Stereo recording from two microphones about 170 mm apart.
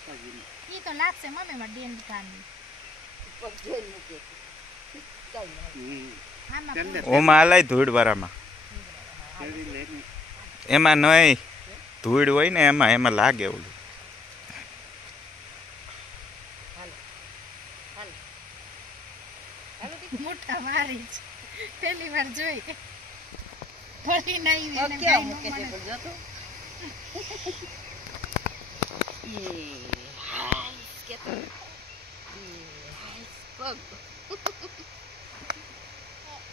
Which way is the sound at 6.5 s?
90° right.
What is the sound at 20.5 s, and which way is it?
Speech, 90° right.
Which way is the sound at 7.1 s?
5° right (ahead or behind).